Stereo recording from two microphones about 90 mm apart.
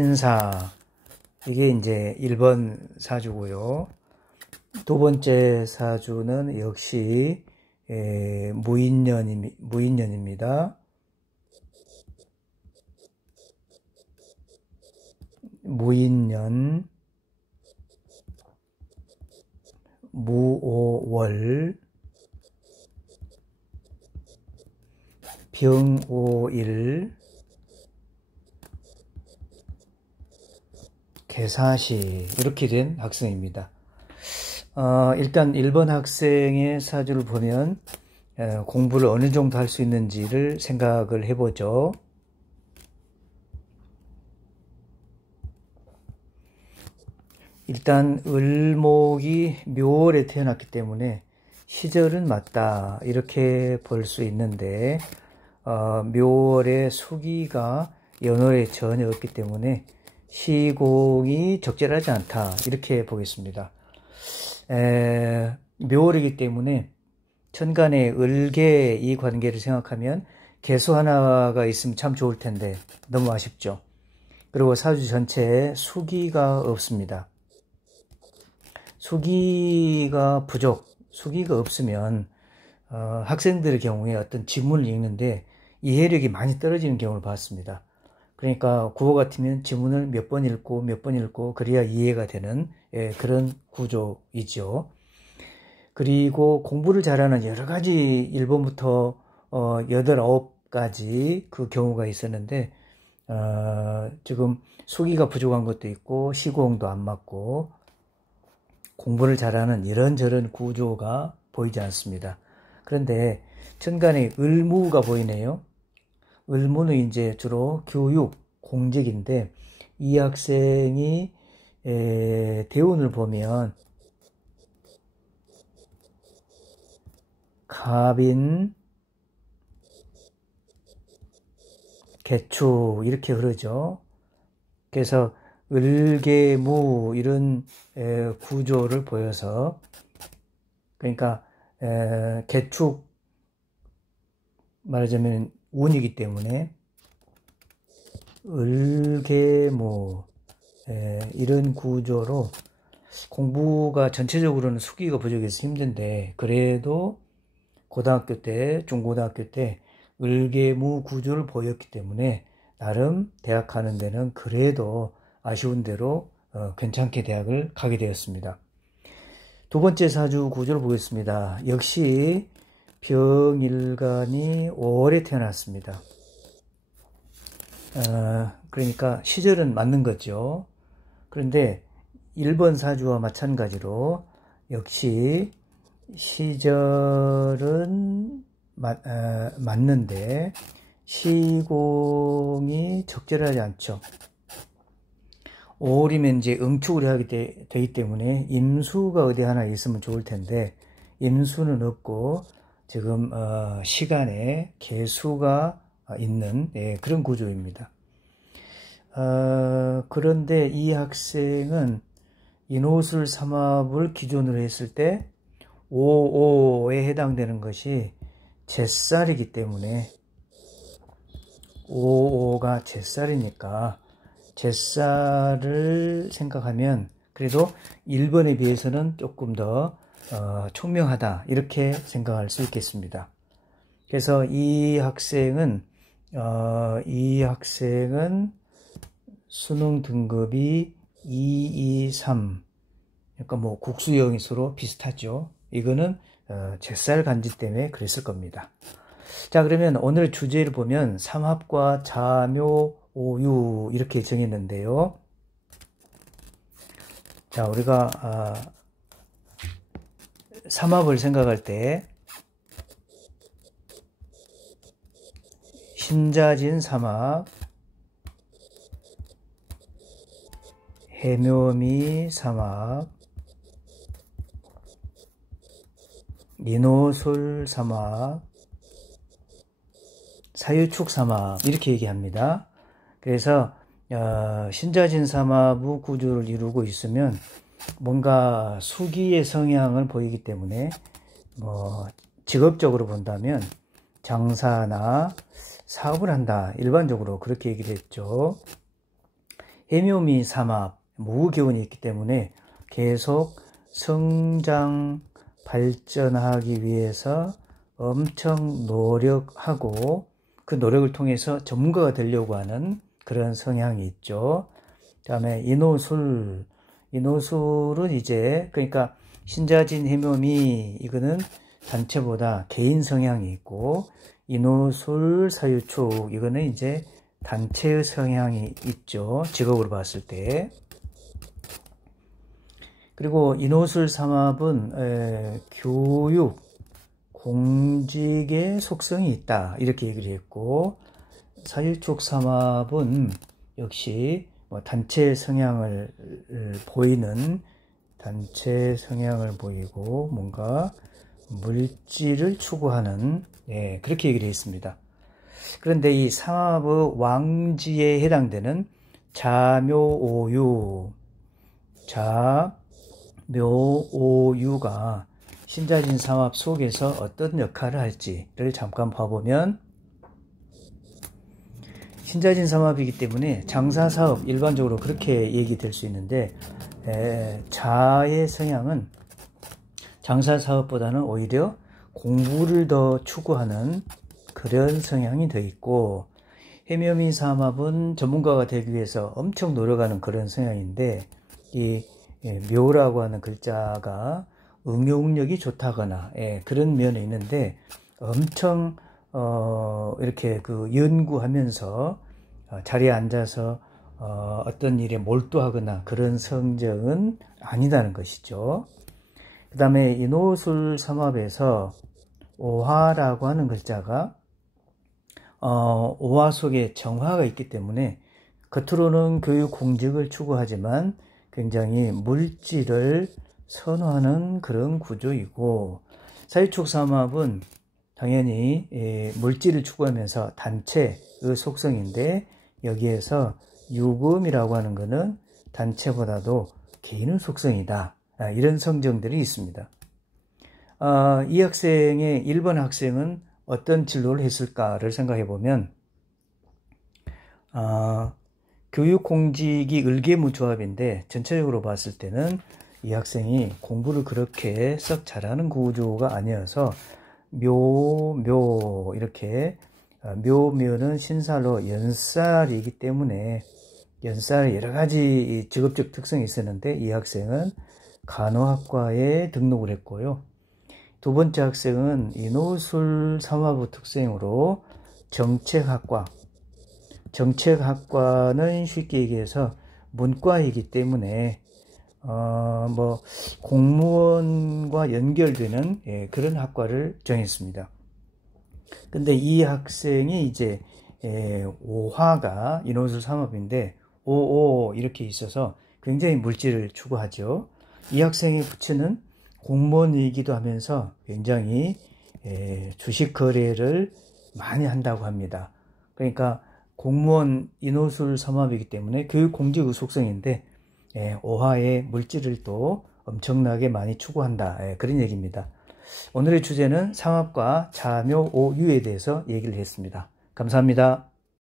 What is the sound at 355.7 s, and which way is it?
Speech, 30° right (ahead or behind).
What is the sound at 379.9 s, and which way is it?
Speech, 55° right (ahead or behind).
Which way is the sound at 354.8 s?
25° right (ahead or behind).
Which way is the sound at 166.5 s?
45° right (ahead or behind).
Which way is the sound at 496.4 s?
20° right (ahead or behind).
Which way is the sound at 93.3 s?
55° right (ahead or behind).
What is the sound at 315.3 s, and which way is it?
Speech, 40° right (ahead or behind).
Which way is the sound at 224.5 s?
45° right (ahead or behind).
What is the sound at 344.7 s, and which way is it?
Speech, 50° right (ahead or behind).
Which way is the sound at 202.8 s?
40° right (ahead or behind).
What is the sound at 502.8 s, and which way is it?
Speech, 45° right (ahead or behind).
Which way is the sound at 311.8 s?
35° right (ahead or behind).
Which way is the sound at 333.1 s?
45° right (ahead or behind).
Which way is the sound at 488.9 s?
45° right (ahead or behind).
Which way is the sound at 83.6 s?
35° right (ahead or behind).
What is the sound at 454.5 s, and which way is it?
Speech, 15° right (ahead or behind).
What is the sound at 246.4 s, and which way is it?
Speech, 40° right (ahead or behind).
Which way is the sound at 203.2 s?
60° right (ahead or behind).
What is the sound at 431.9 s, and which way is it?
Speech, 45° right (ahead or behind).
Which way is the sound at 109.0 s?
30° right (ahead or behind).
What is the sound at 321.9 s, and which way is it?
Speech, 50° right (ahead or behind).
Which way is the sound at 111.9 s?
20° right (ahead or behind).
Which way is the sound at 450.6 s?
20° right (ahead or behind).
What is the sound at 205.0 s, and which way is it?
Speech, 20° right (ahead or behind).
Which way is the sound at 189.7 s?
35° right (ahead or behind).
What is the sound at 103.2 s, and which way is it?
Mantra, 60° right (ahead or behind).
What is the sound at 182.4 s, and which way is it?
Speech, 30° right (ahead or behind).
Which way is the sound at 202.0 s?
25° right (ahead or behind).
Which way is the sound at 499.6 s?
50° right (ahead or behind).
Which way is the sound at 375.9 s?
30° right (ahead or behind).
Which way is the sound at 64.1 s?
45° right (ahead or behind).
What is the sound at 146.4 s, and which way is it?
Speech, 40° right (ahead or behind).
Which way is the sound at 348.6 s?
45° right (ahead or behind).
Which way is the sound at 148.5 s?
45° right (ahead or behind).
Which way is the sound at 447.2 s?
5° right (ahead or behind).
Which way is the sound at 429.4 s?
30° right (ahead or behind).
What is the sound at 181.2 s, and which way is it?
Speech, 45° right (ahead or behind).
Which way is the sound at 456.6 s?
25° right (ahead or behind).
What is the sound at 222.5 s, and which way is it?
Speech, 40° right (ahead or behind).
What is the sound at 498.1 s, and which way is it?
Speech, 50° right (ahead or behind).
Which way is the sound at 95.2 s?
25° right (ahead or behind).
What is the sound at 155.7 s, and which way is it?
Speech, 55° right (ahead or behind).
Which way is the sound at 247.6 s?
40° right (ahead or behind).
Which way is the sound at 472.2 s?
50° right (ahead or behind).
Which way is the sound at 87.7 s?
40° right (ahead or behind).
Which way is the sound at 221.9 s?
50° right (ahead or behind).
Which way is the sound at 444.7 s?
25° right (ahead or behind).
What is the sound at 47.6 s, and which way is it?
Mantra, 30° right (ahead or behind).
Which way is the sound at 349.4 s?
45° right (ahead or behind).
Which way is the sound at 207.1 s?
45° right (ahead or behind).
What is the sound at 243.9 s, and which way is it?
Speech, 55° right (ahead or behind).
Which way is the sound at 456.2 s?
35° right (ahead or behind).